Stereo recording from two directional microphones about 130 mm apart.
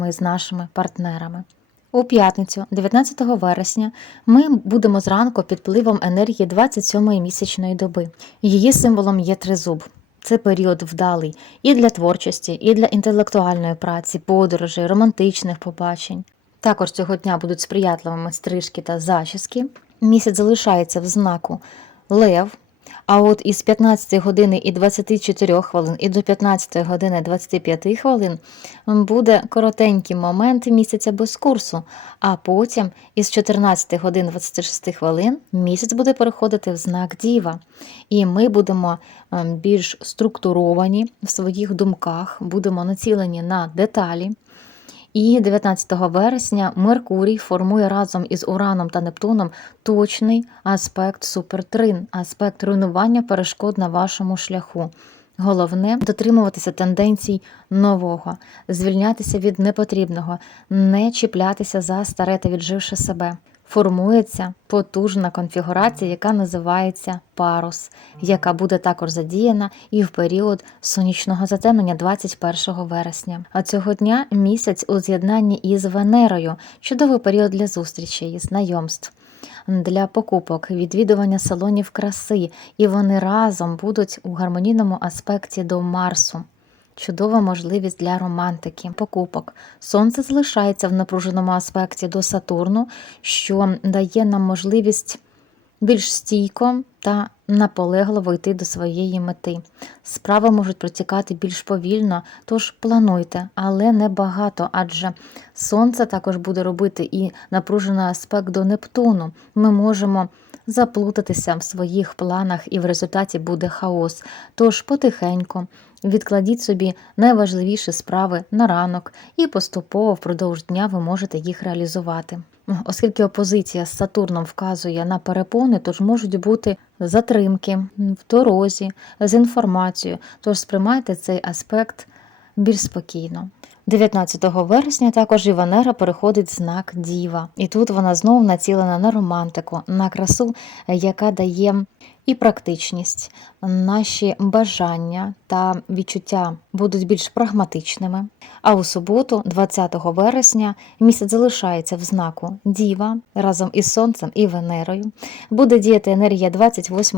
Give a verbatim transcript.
з нашими партнерами. У п'ятницю, дев'ятнадцятого вересня, ми будемо зранку під впливом енергії двадцять сьомої місячної доби. Її символом є тризуб. Це період вдалий і для творчості, і для інтелектуальної праці, подорожей, романтичних побачень. Також цього дня будуть сприятливими стрижки та зачіски. Місяць залишається в знаку Лев, а от із п'ятнадцятої години і двадцяти чотирьох хвилин і до п'ятнадцятої години двадцяти п'яти хвилин буде коротенький момент місяця без курсу, а потім із чотирнадцятої години двадцяти шести хвилин місяць буде переходити в знак Діва. І ми будемо більш структуровані в своїх думках, будемо націлені на деталі. І дев'ятнадцятого вересня Меркурій формує разом із Ураном та Нептуном точний аспект супертрин, аспект руйнування перешкод на вашому шляху. Головне – дотримуватися тенденцій нового, звільнятися від непотрібного, не чіплятися за старе та відживши себе. Формується потужна конфігурація, яка називається парус, яка буде також задіяна і в період сонячного затемнення двадцять першого вересня. А цього дня місяць у з'єднанні із Венерою. Чудовий період для зустрічей, знайомств, для покупок, відвідування салонів краси. І вони разом будуть у гармонійному аспекті до Марсу. Чудова можливість для романтики, покупок. Сонце залишається в напруженому аспекті до Сатурну, що дає нам можливість більш стійко та наполегливо йти до своєї мети. Справи можуть протікати більш повільно, тож плануйте, але не багато, адже Сонце також буде робити і напружений аспект до Нептуну. Ми можемо заплутатися в своїх планах і в результаті буде хаос. Тож потихеньку відкладіть собі найважливіші справи на ранок і поступово впродовж дня ви можете їх реалізувати. Оскільки опозиція з Сатурном вказує на перепони, тож можуть бути затримки в дорозі з інформацією, тож сприймайте цей аспект більш спокійно. дев'ятнадцятого вересня також і Венера переходить в знак Діва. І тут вона знову націлена на романтику, на красу, яка дає і практичність. Наші бажання та відчуття будуть більш прагматичними. А у суботу, двадцятого вересня, місяць залишається в знаку Діва разом із Сонцем і Венерою. Буде діяти енергія двадцять восьмої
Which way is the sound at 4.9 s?
45° left (ahead or behind).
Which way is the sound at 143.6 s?
20° left (ahead or behind).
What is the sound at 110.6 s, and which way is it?
A woman's voice, 30° left (ahead or behind).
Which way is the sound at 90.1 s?
35° left (ahead or behind).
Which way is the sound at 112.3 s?
35° left (ahead or behind).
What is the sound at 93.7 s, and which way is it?
A woman's voice, 20° left (ahead or behind).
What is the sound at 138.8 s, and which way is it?
Speech, 40° left (ahead or behind).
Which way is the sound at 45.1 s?
35° left (ahead or behind).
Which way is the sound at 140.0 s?
40° left (ahead or behind).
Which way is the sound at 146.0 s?
35° left (ahead or behind).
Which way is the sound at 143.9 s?
35° left (ahead or behind).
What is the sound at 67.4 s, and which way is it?
A woman's voice, 45° left (ahead or behind).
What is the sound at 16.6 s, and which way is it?
Speech, 35° left (ahead or behind).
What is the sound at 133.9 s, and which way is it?
A woman's voice, 50° left (ahead or behind).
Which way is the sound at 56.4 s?
45° left (ahead or behind).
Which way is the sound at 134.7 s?
50° left (ahead or behind).